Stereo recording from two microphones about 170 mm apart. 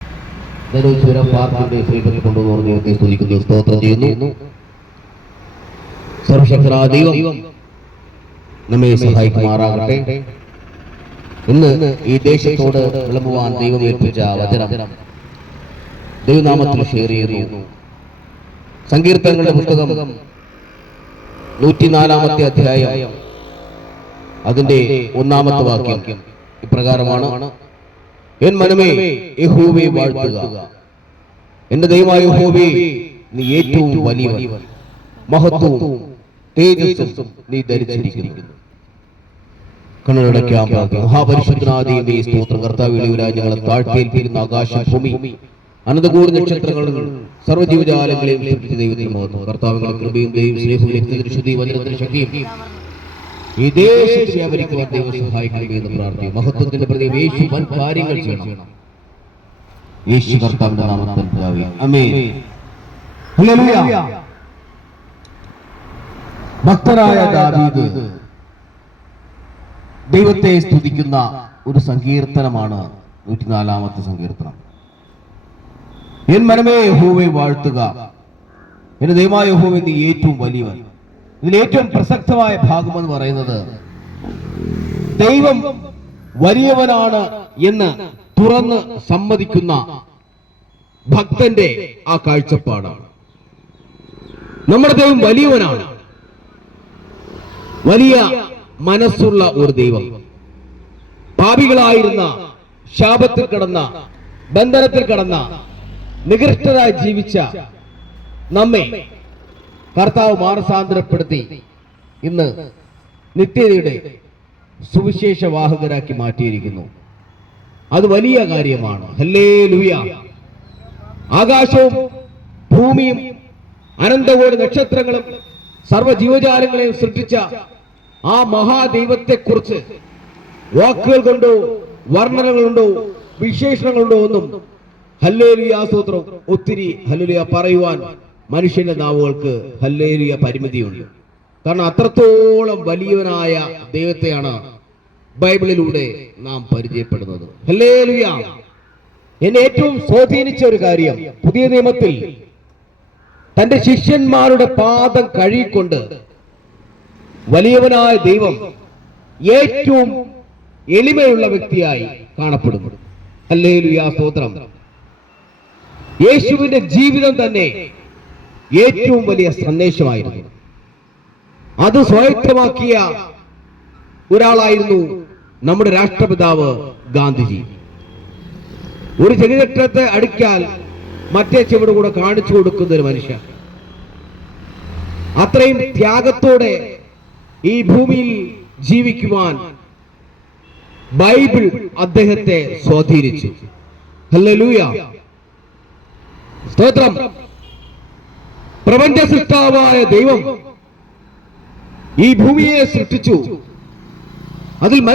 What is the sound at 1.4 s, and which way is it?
A man's voice, 35° right (ahead or behind).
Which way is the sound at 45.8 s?
60° right (ahead or behind).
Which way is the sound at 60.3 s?
40° right (ahead or behind).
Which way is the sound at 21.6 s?
55° right (ahead or behind).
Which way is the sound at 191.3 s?
50° right (ahead or behind).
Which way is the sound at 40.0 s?
50° right (ahead or behind).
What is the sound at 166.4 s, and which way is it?
A man's voice, 55° right (ahead or behind).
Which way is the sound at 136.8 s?
50° right (ahead or behind).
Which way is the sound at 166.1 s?
40° right (ahead or behind).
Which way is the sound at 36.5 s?
50° right (ahead or behind).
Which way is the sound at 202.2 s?
50° right (ahead or behind).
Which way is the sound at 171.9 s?
50° right (ahead or behind).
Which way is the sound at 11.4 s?
60° right (ahead or behind).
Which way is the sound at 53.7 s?
50° right (ahead or behind).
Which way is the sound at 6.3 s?
55° right (ahead or behind).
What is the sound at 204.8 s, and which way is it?
A man's voice, 50° right (ahead or behind).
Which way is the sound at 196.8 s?
55° right (ahead or behind).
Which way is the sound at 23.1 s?
30° left (ahead or behind).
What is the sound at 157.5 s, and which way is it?
A man's voice, 50° right (ahead or behind).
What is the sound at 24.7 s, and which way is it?
A man's voice, 50° right (ahead or behind).